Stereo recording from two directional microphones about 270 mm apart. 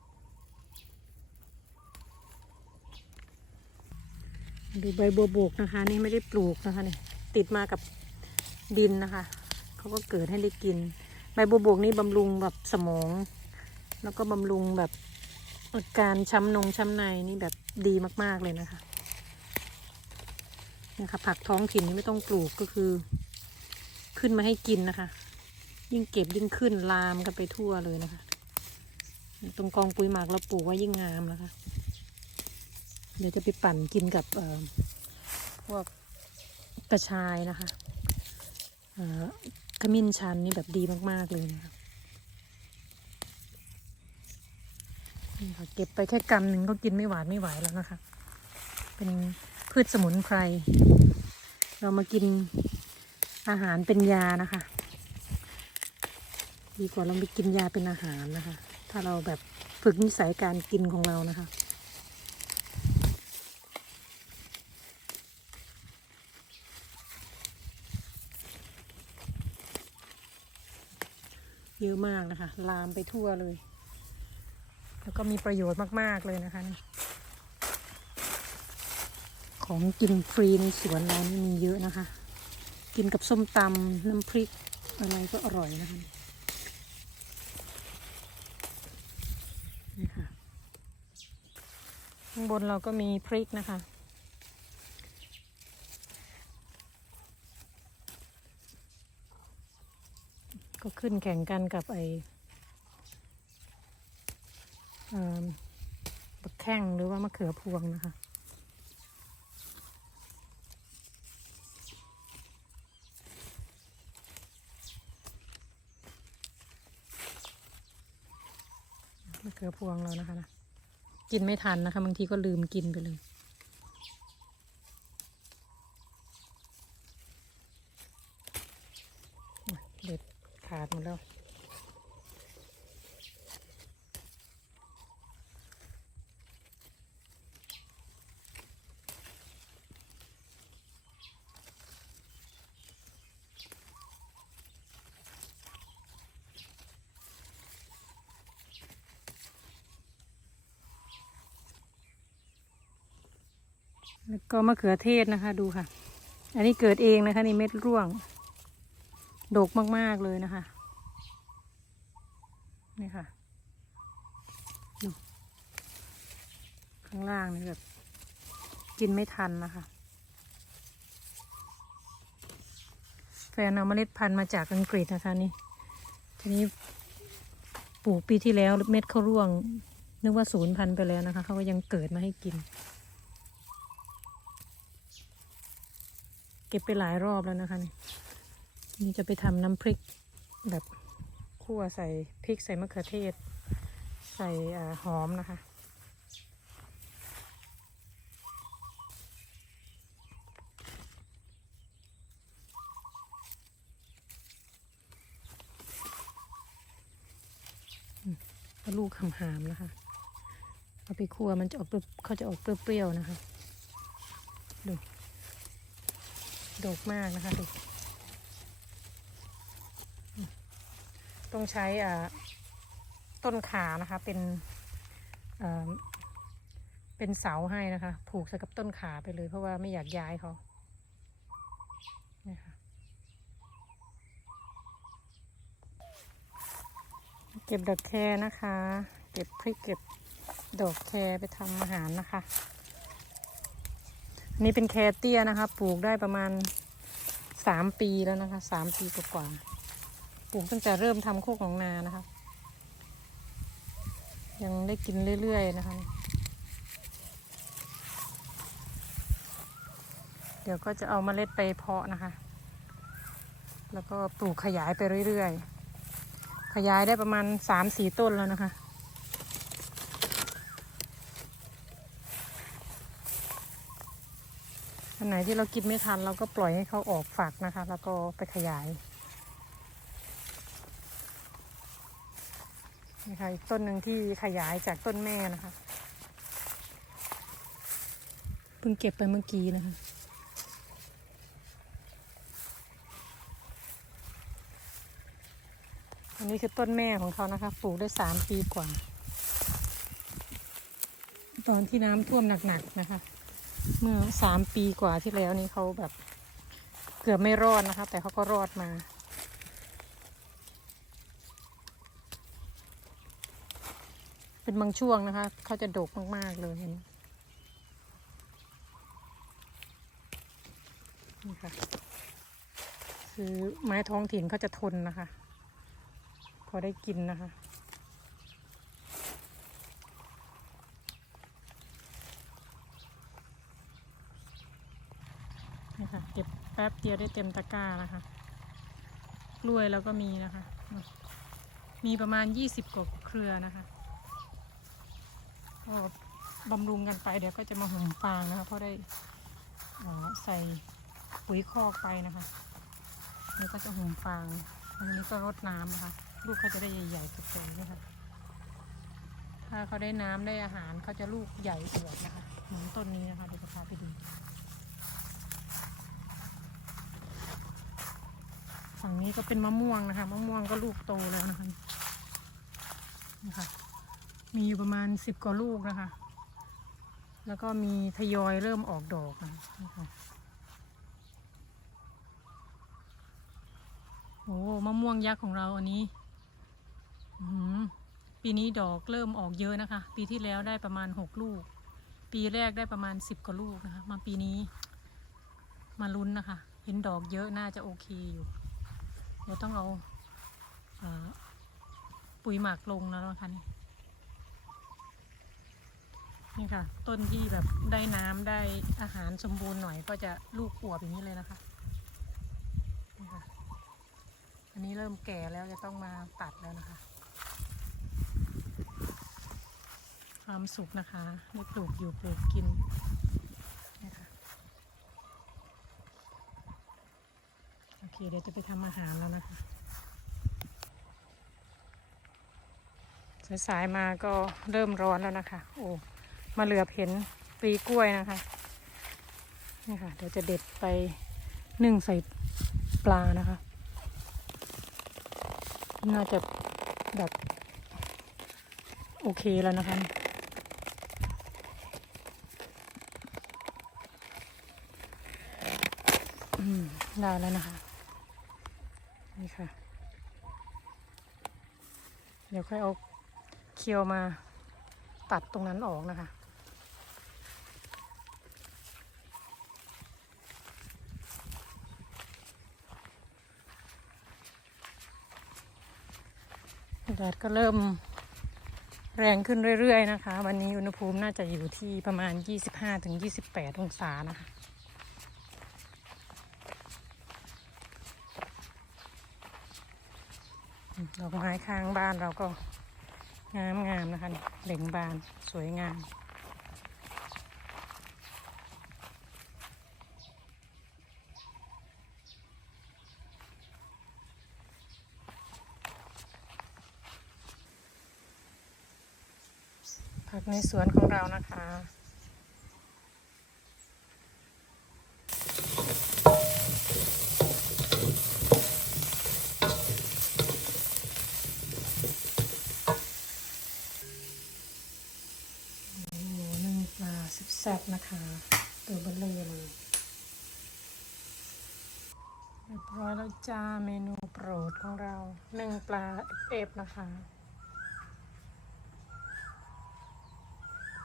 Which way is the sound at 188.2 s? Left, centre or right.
Centre.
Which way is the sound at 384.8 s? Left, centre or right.
Centre.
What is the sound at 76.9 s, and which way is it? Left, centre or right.
Walk, centre.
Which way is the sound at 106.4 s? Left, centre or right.
Centre.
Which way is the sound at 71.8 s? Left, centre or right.
Right.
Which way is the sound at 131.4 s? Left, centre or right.
Left.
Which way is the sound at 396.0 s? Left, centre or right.
Centre.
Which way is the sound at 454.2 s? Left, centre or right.
Right.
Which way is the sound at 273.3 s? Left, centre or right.
Centre.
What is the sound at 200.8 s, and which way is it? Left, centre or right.
Horse, centre.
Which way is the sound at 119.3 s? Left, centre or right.
Centre.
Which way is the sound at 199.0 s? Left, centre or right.
Centre.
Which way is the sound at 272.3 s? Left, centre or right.
Centre.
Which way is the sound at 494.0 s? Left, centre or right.
Centre.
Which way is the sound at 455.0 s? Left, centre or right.
Right.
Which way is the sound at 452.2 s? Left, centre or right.
Right.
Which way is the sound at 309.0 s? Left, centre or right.
Centre.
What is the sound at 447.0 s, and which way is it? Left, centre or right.
Crumpling, right.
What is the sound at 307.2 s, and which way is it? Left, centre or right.
Speech, centre.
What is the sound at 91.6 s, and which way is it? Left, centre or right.
Speech, centre.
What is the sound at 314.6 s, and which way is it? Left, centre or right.
Speech, centre.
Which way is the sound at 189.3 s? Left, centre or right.
Centre.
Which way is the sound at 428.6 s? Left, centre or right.
Left.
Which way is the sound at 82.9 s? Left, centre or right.
Right.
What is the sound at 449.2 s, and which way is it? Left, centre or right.
Speech, centre.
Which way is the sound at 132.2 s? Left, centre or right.
Centre.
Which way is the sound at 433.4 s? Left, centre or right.
Centre.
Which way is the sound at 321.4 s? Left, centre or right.
Centre.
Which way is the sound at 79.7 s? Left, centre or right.
Centre.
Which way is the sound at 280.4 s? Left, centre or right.
Centre.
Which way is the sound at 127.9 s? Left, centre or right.
Centre.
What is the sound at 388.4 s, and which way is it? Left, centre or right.
Speech, centre.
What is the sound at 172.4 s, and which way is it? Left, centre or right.
Vehicle, centre.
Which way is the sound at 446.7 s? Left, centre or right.
Right.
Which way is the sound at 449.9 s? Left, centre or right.
Right.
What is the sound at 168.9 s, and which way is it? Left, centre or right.
Speech, centre.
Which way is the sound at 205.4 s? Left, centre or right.
Centre.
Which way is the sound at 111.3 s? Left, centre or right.
Left.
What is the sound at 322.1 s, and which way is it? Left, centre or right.
Walk, centre.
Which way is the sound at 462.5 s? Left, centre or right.
Centre.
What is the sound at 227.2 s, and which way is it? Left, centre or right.
A woman's voice, centre.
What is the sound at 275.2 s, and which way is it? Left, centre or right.
Speech, centre.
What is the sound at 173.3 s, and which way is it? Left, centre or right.
Speech, centre.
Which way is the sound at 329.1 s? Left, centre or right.
Centre.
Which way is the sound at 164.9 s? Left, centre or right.
Centre.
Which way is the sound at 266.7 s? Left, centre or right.
Centre.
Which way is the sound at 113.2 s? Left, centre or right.
Centre.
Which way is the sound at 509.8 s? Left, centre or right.
Centre.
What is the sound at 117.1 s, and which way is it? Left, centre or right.
Walk, centre.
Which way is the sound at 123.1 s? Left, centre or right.
Centre.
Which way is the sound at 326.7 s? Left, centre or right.
Centre.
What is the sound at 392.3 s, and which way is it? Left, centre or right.
Speech, centre.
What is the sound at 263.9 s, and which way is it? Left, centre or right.
Speech, centre.